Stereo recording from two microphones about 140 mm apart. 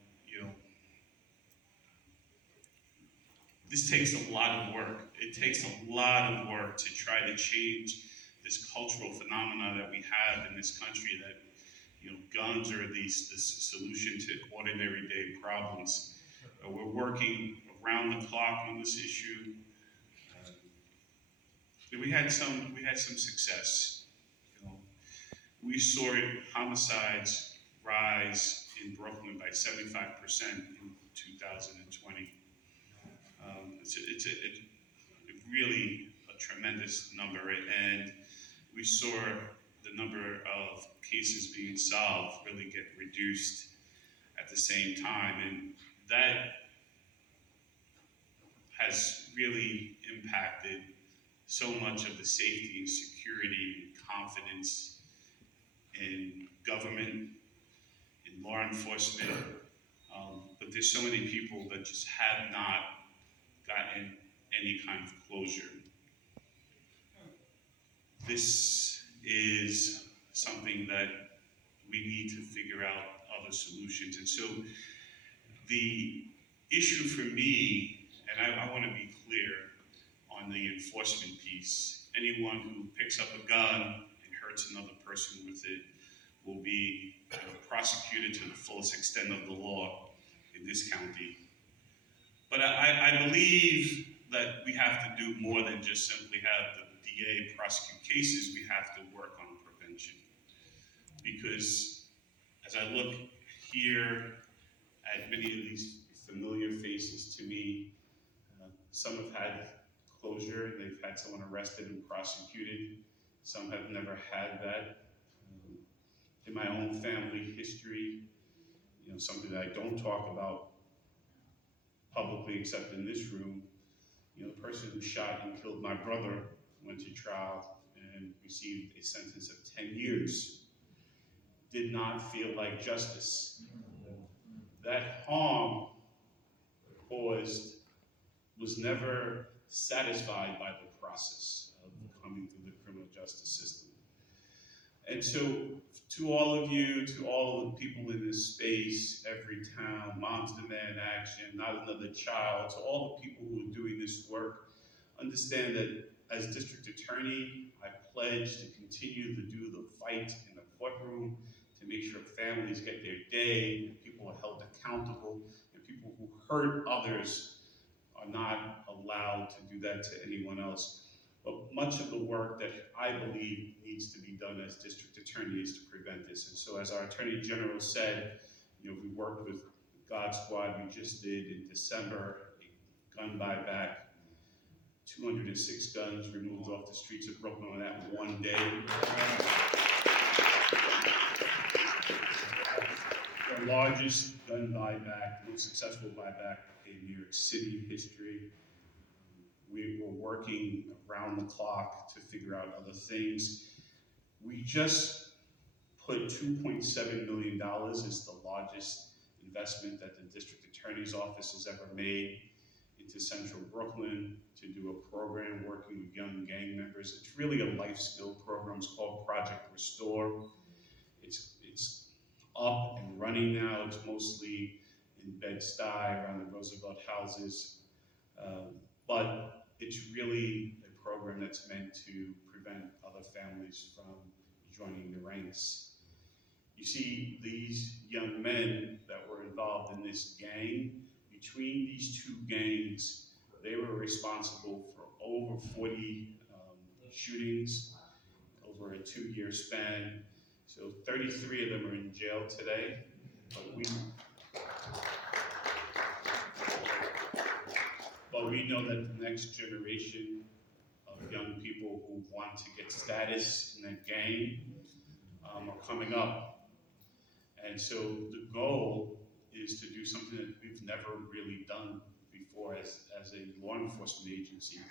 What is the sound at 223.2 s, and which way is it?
Speech, 10° left (ahead or behind).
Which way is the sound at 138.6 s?
10° left (ahead or behind).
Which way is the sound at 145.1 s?
10° left (ahead or behind).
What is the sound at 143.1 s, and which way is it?
A man's voice, 10° left (ahead or behind).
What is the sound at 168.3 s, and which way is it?
A man's voice, 15° left (ahead or behind).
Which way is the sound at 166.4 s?
10° left (ahead or behind).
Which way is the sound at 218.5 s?
20° left (ahead or behind).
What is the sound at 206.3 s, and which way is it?
A man's voice, 15° left (ahead or behind).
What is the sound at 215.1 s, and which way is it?
Speech, 10° left (ahead or behind).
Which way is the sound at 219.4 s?
10° left (ahead or behind).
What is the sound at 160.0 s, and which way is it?
A man's voice, 10° left (ahead or behind).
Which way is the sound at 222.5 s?
10° left (ahead or behind).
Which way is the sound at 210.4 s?
5° left (ahead or behind).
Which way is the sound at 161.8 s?
15° left (ahead or behind).